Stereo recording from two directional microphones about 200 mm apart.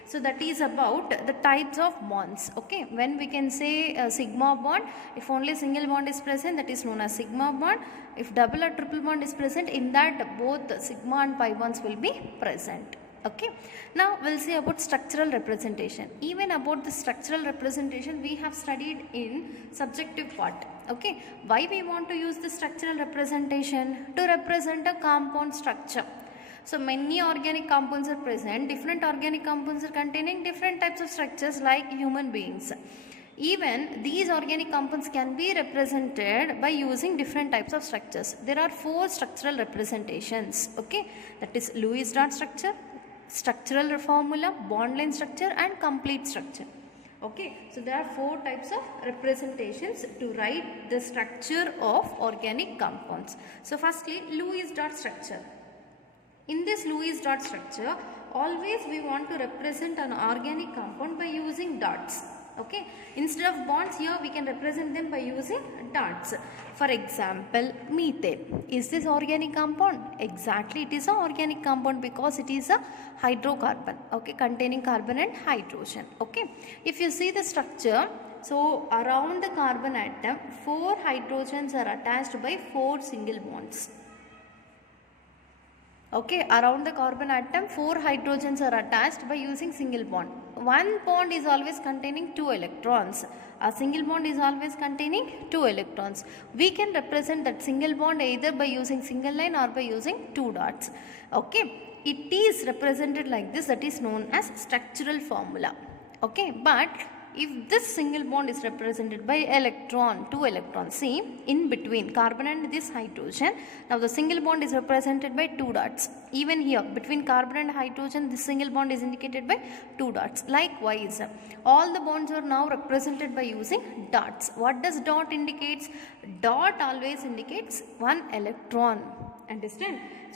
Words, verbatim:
So that is about the types of bonds. Okay, when we can say a sigma bond, if only single bond is present, that is known as sigma bond. If double or triple bond is present, in that both sigma and pi bonds will be present. Okay, now we'll see about structural representation. Even about the structural representation we have studied in subjective part. Okay, why we want to use the structural representation? To represent a compound structure. So many organic compounds are present. Different organic compounds are containing different types of structures like human beings. Even these organic compounds can be represented by using different types of structures. There are four structural representations. Okay, that is Lewis dot structure, structural formula, bond line structure and complete structure. Okay, so there are four types of representations to write the structure of organic compounds. So firstly, Lewis dot structure. In this Lewis dot structure, always we want to represent an organic compound by using dots. Okay, instead of bonds, here we can represent them by using dots. For example, methane. Is this organic compound? Exactly, it is an organic compound because it is a hydrocarbon, okay, containing carbon and hydrogen. Okay, if you see the structure, so around the carbon atom, four hydrogens are attached by four single bonds. Okay, around the carbon atom, four hydrogens are attached by using single bond. One bond is always containing two electrons. A single bond is always containing two electrons. We can represent that single bond either by using single line or by using two dots. Okay, it is represented like this, that is known as structural formula. Okay, but if this single bond is represented by electron, two electrons, see in between carbon and this hydrogen, now the single bond is represented by two dots. Even here between carbon and hydrogen, this single bond is indicated by two dots. Likewise, all the bonds are now represented by using dots. What does dot indicates? Dot always indicates one electron. Understand?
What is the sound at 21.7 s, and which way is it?
A woman's voice, 45° left (ahead or behind).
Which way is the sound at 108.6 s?
40° left (ahead or behind).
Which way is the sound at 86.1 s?
45° left (ahead or behind).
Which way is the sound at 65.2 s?
40° left (ahead or behind).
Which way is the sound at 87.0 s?
45° left (ahead or behind).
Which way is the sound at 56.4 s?
45° left (ahead or behind).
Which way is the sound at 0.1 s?
45° left (ahead or behind).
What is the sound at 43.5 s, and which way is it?
A woman's voice, 50° left (ahead or behind).